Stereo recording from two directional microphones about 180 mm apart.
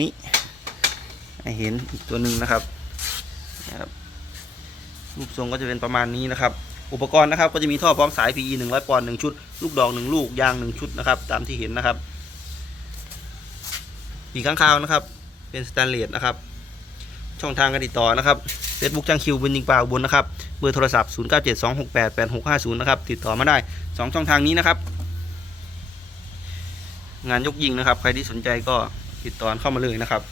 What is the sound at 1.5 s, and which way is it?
Speech, 20° right (ahead or behind).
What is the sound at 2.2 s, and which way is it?
Speech, centre (ahead or behind).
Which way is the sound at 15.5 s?
5° right (ahead or behind).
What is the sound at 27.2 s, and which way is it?
Speech, 5° right (ahead or behind).